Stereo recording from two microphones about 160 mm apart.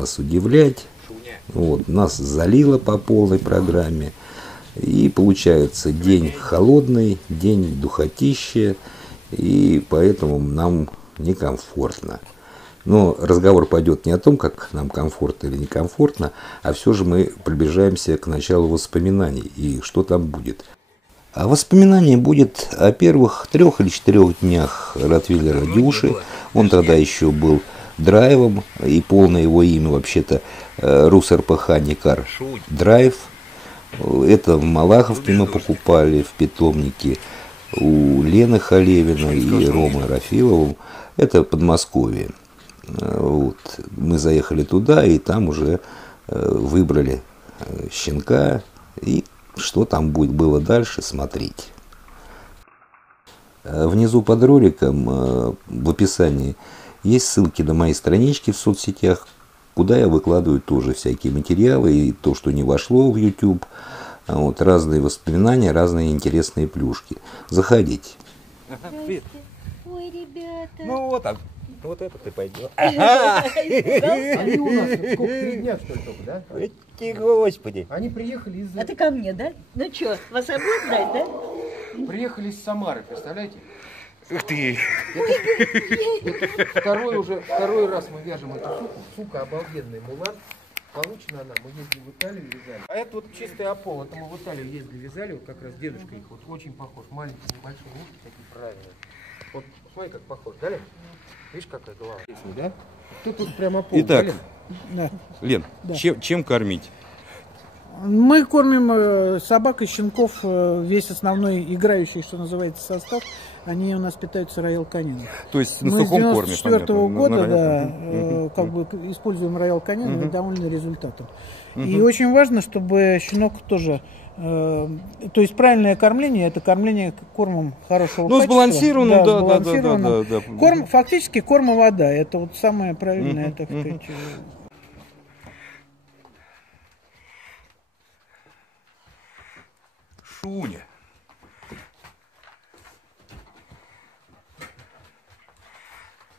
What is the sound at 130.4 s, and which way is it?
Speech, 80° left.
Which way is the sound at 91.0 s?
60° right (ahead or behind).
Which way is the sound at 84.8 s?
5° left (ahead or behind).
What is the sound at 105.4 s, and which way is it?
Speech, 5° right (ahead or behind).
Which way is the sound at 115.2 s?
10° right (ahead or behind).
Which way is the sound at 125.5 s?
55° left (ahead or behind).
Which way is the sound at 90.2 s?
45° right (ahead or behind).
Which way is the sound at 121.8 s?
55° left (ahead or behind).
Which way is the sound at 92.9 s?
30° left (ahead or behind).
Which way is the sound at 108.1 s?
30° left (ahead or behind).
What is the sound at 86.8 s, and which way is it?
Speech, 10° right (ahead or behind).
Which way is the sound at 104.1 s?
10° right (ahead or behind).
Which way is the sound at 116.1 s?
30° left (ahead or behind).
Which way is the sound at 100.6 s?
5° left (ahead or behind).